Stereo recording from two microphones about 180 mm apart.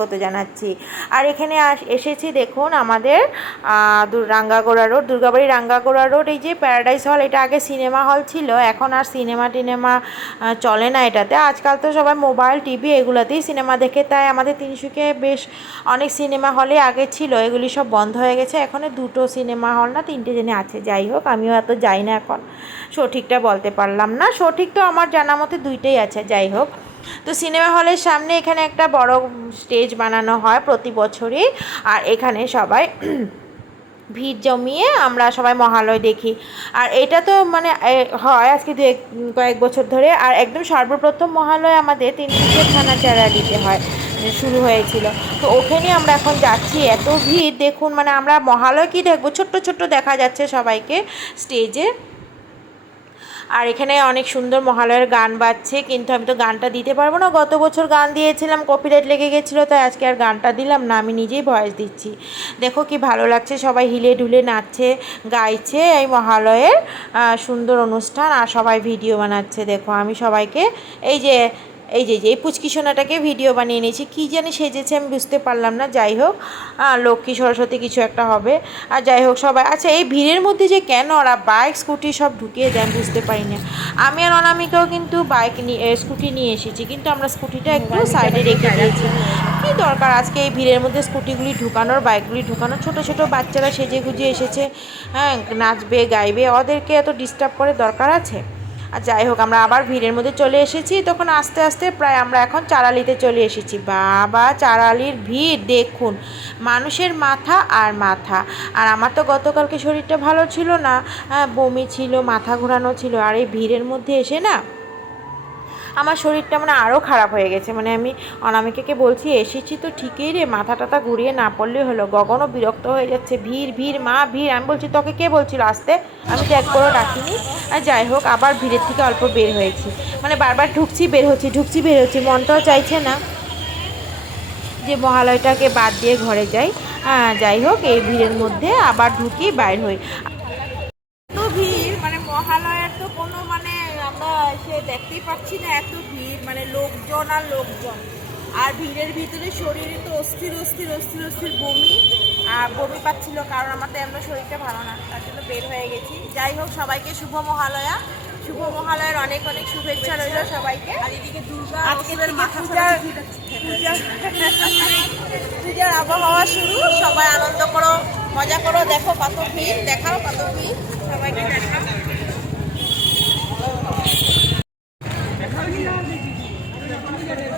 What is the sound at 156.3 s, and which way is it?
Speech, 10° right (ahead or behind).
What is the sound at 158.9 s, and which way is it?
A woman's voice, 5° right (ahead or behind).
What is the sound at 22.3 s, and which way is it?
A woman's voice, 5° right (ahead or behind).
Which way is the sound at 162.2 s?
10° left (ahead or behind).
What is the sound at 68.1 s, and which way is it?
A woman's voice, 5° right (ahead or behind).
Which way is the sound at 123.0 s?
5° right (ahead or behind).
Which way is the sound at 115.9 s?
5° right (ahead or behind).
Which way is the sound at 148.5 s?
10° right (ahead or behind).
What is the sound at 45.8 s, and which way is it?
A woman's voice, 5° right (ahead or behind).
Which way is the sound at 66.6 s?
5° right (ahead or behind).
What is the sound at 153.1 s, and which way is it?
Speech, 5° right (ahead or behind).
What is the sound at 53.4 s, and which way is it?
A woman's voice, 5° right (ahead or behind).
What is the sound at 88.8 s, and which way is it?
A woman's voice, centre (ahead or behind).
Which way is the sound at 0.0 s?
10° right (ahead or behind).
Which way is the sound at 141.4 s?
10° right (ahead or behind).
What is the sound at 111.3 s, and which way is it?
A woman's voice, centre (ahead or behind).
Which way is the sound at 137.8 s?
40° right (ahead or behind).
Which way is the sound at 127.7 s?
Centre (ahead or behind).